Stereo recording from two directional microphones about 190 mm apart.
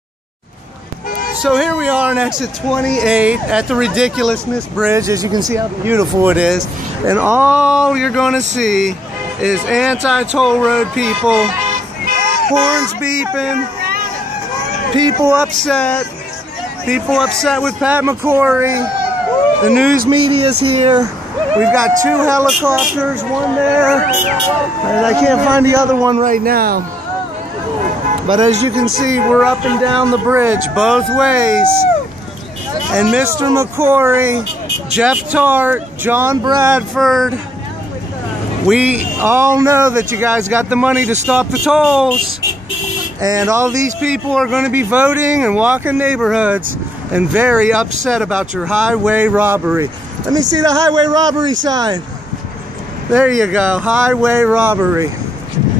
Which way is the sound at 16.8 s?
5° right (ahead or behind).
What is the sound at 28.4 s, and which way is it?
Speech, 30° right (ahead or behind).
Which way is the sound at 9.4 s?
5° right (ahead or behind).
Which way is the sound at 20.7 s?
30° right (ahead or behind).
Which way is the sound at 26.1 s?
45° right (ahead or behind).